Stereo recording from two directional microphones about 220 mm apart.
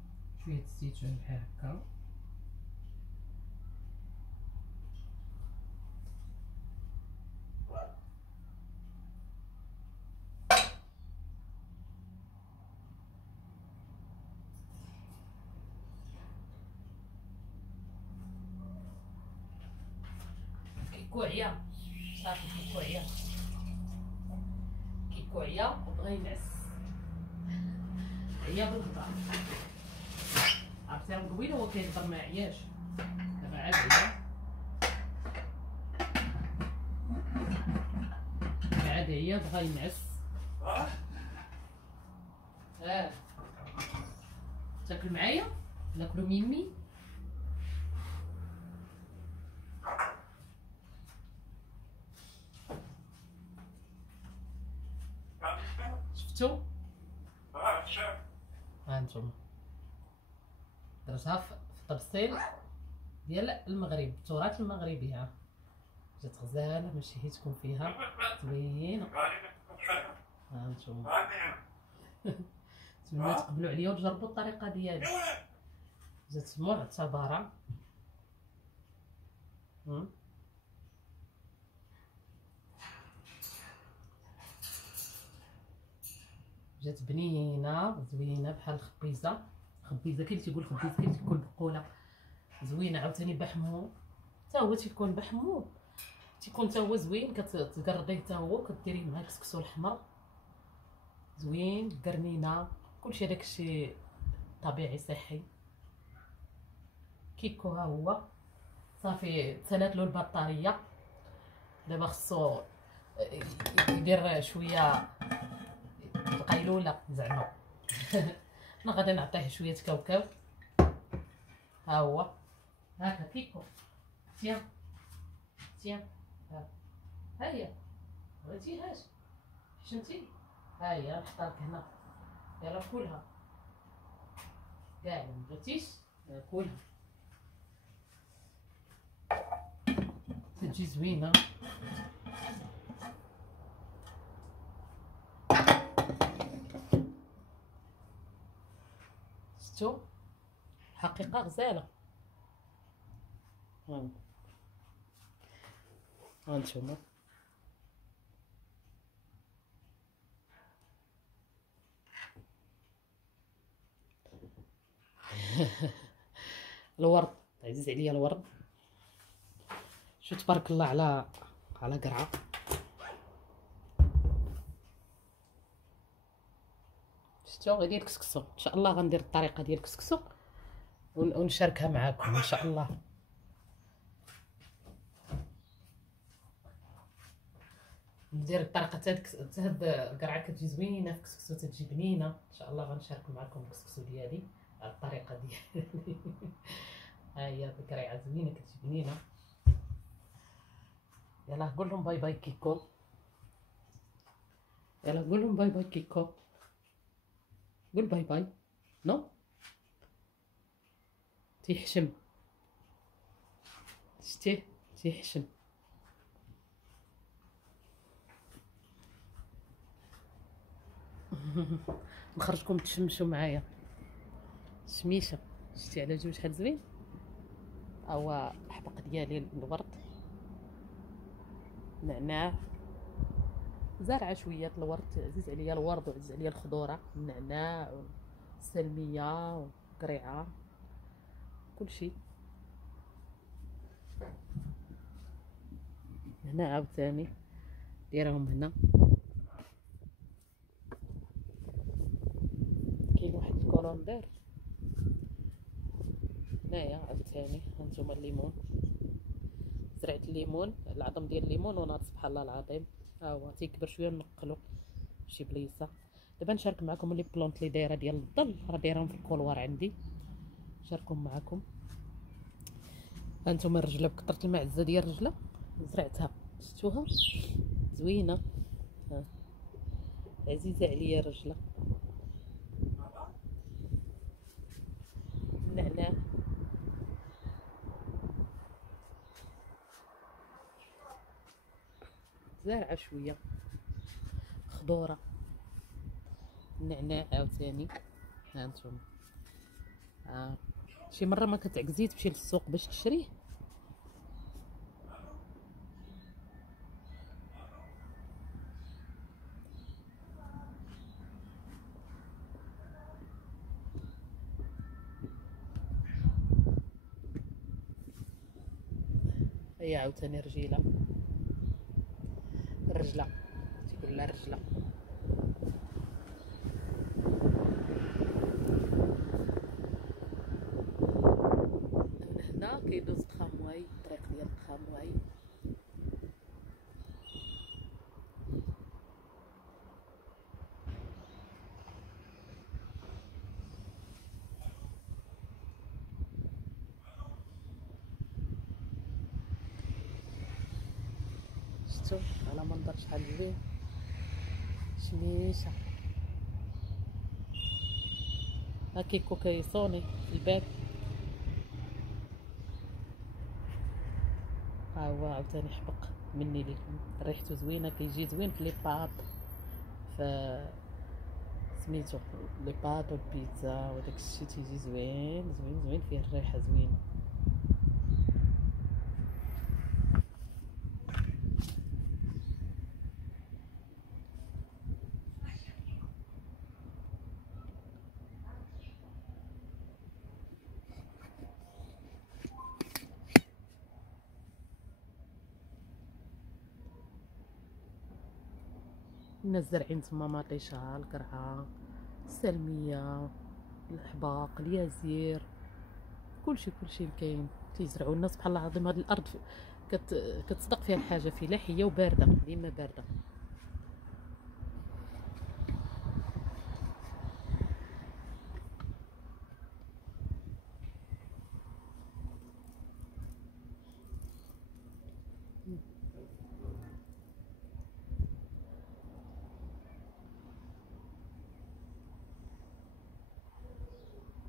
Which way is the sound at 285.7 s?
40° left (ahead or behind).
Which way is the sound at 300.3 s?
45° left (ahead or behind).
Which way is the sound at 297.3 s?
45° left (ahead or behind).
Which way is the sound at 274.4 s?
40° left (ahead or behind).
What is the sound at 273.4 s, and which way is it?
Speech, 45° left (ahead or behind).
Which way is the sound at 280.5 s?
35° left (ahead or behind).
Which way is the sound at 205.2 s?
50° left (ahead or behind).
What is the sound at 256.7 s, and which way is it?
Speech, 40° left (ahead or behind).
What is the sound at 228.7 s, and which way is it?
Speech, centre (ahead or behind).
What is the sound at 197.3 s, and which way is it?
Speech, 10° left (ahead or behind).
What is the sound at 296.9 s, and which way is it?
Speech, 45° left (ahead or behind).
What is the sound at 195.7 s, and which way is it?
Speech, 10° left (ahead or behind).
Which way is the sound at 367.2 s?
20° right (ahead or behind).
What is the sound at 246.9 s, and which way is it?
A woman's voice, 10° right (ahead or behind).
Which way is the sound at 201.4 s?
Centre (ahead or behind).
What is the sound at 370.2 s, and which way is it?
Speech, 20° right (ahead or behind).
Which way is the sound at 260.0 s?
40° left (ahead or behind).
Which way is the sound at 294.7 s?
50° left (ahead or behind).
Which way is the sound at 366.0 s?
25° right (ahead or behind).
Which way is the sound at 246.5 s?
10° left (ahead or behind).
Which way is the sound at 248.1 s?
45° right (ahead or behind).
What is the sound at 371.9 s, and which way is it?
Speech, 20° right (ahead or behind).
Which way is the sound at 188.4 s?
5° left (ahead or behind).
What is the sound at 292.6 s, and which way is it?
Speech, 50° left (ahead or behind).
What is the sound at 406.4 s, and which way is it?
Speech, 20° left (ahead or behind).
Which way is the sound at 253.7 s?
5° left (ahead or behind).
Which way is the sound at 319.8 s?
35° right (ahead or behind).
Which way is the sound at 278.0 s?
35° left (ahead or behind).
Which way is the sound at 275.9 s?
25° left (ahead or behind).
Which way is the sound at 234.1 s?
15° left (ahead or behind).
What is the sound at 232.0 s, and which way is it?
Speech, 10° left (ahead or behind).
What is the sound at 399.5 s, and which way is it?
A woman's voice, 20° left (ahead or behind).